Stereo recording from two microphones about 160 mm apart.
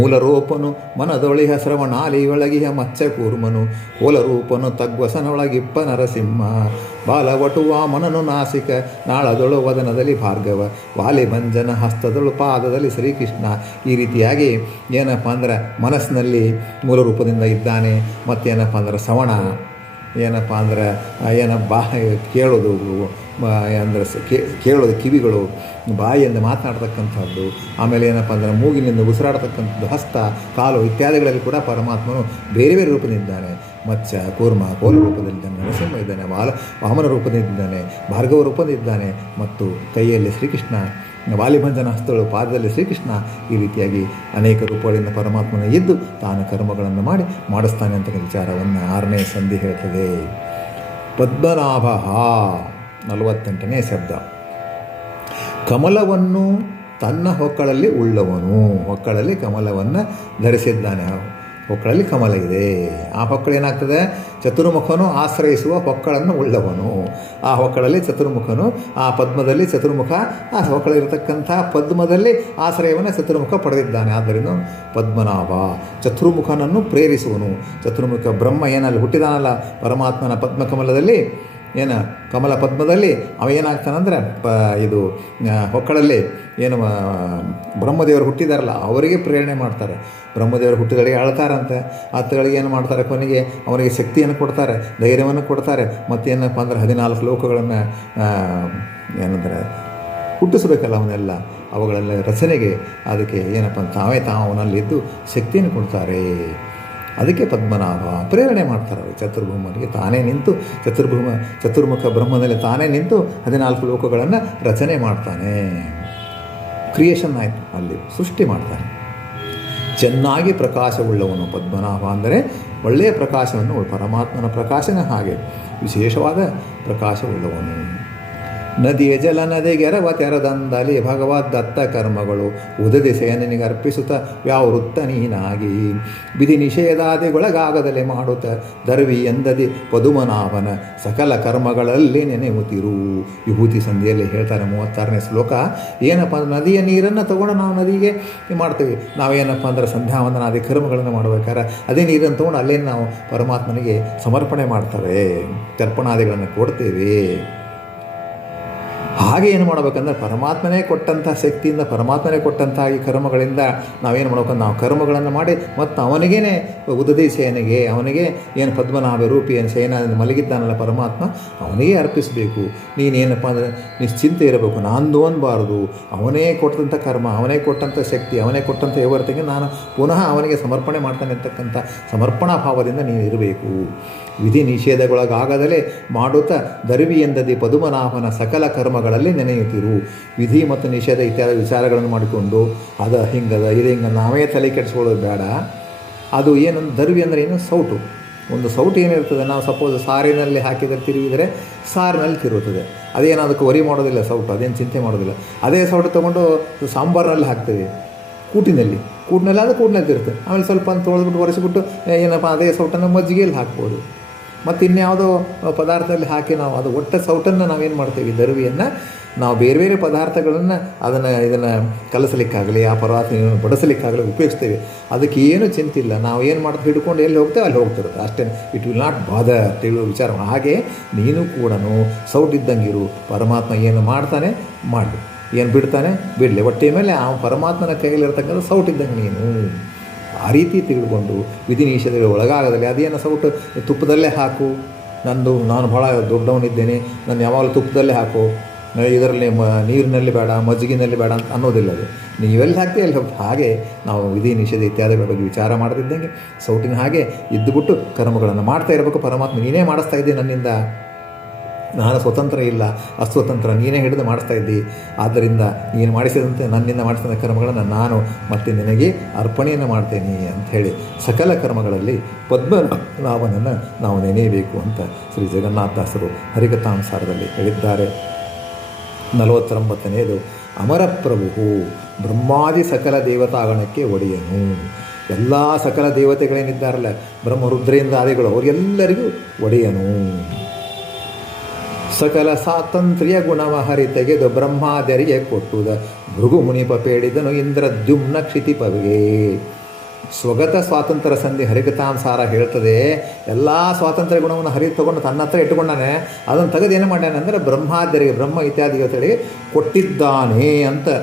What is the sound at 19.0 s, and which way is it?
A man's voice, 35° right (ahead or behind).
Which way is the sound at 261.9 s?
35° right (ahead or behind).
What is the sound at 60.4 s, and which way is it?
A man's voice, 35° right (ahead or behind).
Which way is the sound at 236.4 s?
30° right (ahead or behind).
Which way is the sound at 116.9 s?
35° right (ahead or behind).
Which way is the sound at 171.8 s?
35° right (ahead or behind).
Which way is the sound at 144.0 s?
35° right (ahead or behind).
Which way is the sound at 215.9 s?
35° right (ahead or behind).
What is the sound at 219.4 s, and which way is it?
A man's voice, 30° right (ahead or behind).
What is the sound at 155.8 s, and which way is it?
A man's voice, 30° right (ahead or behind).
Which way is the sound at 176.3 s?
30° right (ahead or behind).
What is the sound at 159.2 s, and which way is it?
A man's voice, 30° right (ahead or behind).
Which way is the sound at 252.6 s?
30° right (ahead or behind).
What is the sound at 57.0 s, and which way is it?
A man's voice, 35° right (ahead or behind).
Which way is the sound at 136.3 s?
35° right (ahead or behind).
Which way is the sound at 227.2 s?
35° right (ahead or behind).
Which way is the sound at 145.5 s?
35° right (ahead or behind).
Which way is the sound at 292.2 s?
35° right (ahead or behind).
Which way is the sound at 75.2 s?
30° right (ahead or behind).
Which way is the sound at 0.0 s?
30° right (ahead or behind).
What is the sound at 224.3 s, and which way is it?
A man's voice, 35° right (ahead or behind).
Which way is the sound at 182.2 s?
35° right (ahead or behind).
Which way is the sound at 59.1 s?
35° right (ahead or behind).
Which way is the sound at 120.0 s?
35° right (ahead or behind).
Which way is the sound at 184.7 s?
35° right (ahead or behind).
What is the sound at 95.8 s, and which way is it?
A man's voice, 35° right (ahead or behind).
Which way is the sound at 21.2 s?
30° right (ahead or behind).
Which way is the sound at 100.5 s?
30° right (ahead or behind).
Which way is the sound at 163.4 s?
30° right (ahead or behind).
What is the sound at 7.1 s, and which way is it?
A man's voice, 35° right (ahead or behind).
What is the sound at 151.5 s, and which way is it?
A man's voice, 30° right (ahead or behind).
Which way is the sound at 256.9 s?
35° right (ahead or behind).